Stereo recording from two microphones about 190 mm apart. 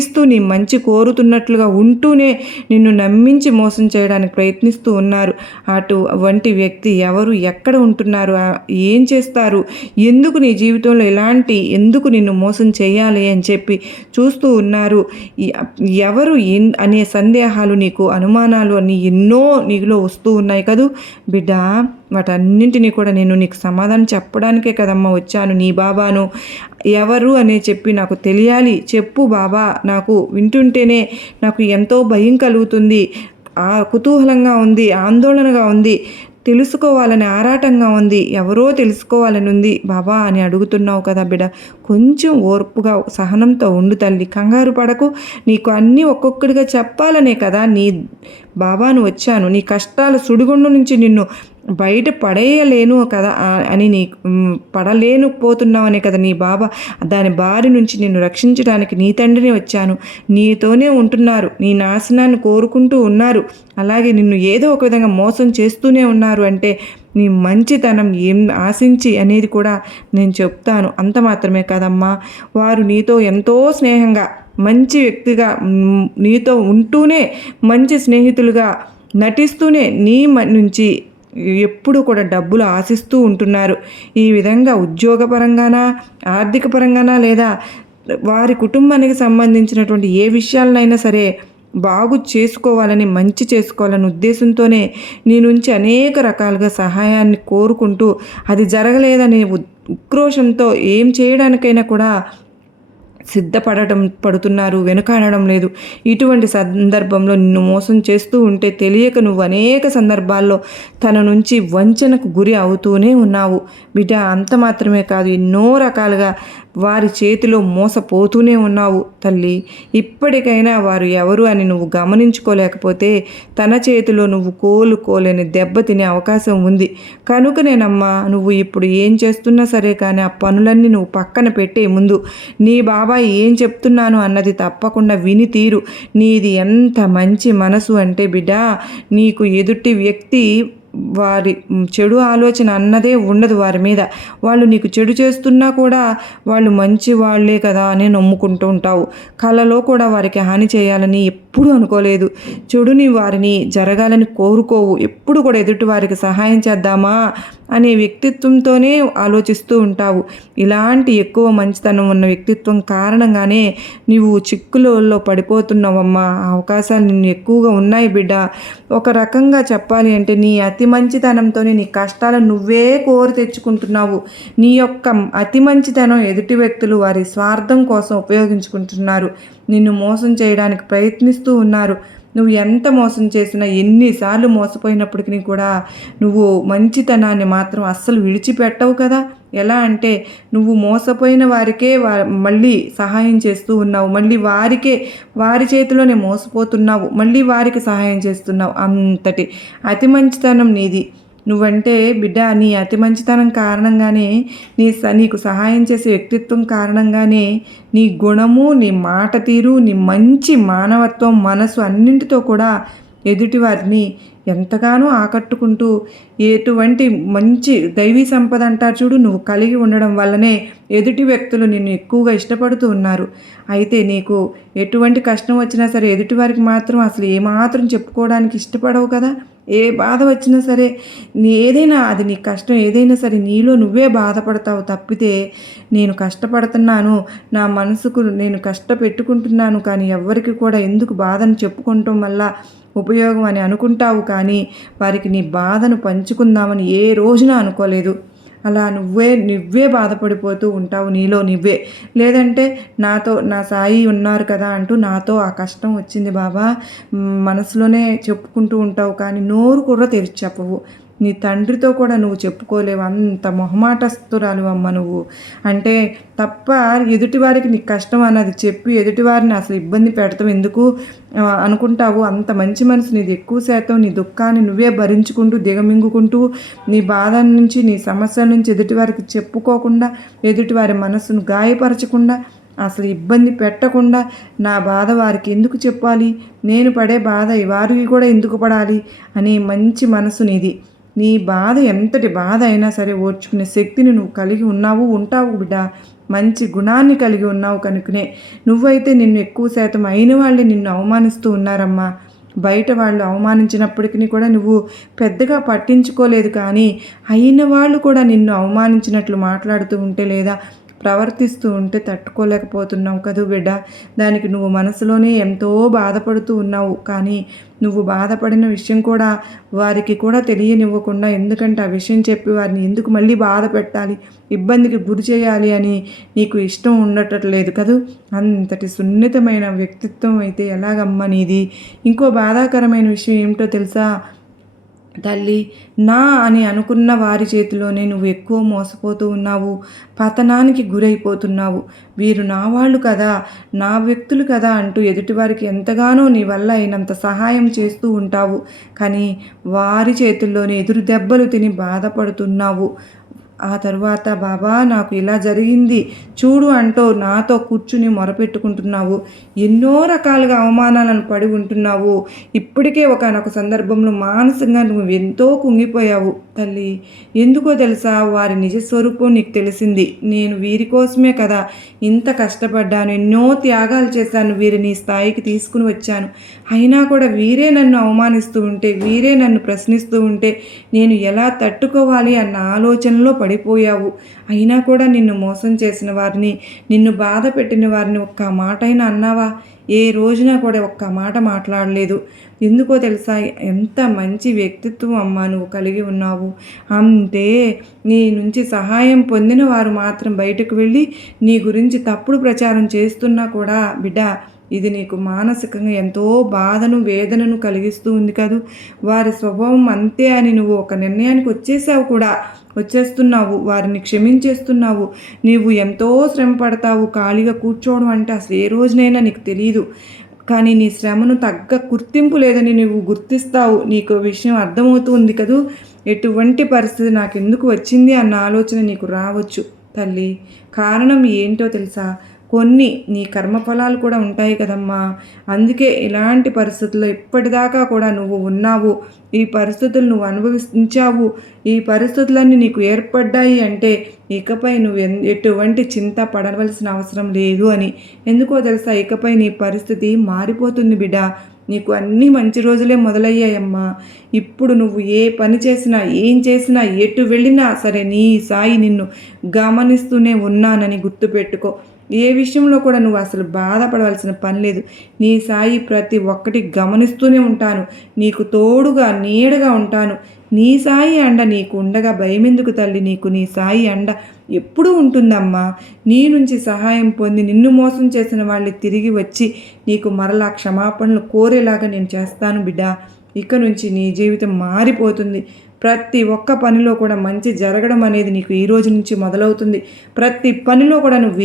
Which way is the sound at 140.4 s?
30° right (ahead or behind).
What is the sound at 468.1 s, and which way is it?
Speech, 35° right (ahead or behind).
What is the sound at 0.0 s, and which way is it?
Speech, 40° right (ahead or behind).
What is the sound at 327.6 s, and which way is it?
Speech, 25° right (ahead or behind).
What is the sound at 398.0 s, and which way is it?
Speech, 30° right (ahead or behind).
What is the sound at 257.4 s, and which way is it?
A woman's voice, 25° right (ahead or behind).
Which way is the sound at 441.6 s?
25° right (ahead or behind).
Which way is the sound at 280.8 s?
25° right (ahead or behind).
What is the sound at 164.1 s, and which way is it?
Speech, 30° right (ahead or behind).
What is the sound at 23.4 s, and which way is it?
Speech, 30° right (ahead or behind).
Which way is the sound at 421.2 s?
25° right (ahead or behind).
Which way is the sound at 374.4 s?
30° right (ahead or behind).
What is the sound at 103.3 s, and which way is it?
Speech, 35° right (ahead or behind).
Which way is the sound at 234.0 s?
25° right (ahead or behind).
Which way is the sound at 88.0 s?
35° right (ahead or behind).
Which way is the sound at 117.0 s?
30° right (ahead or behind).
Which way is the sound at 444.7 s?
30° right (ahead or behind).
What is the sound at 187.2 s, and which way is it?
Speech, 25° right (ahead or behind).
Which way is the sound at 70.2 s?
30° right (ahead or behind).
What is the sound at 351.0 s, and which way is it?
Speech, 25° right (ahead or behind).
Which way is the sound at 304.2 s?
20° right (ahead or behind).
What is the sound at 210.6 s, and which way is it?
A woman's voice, 25° right (ahead or behind).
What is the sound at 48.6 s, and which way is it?
Speech, 40° right (ahead or behind).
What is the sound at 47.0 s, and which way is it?
Speech, 30° right (ahead or behind).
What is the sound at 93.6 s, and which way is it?
Speech, 30° right (ahead or behind).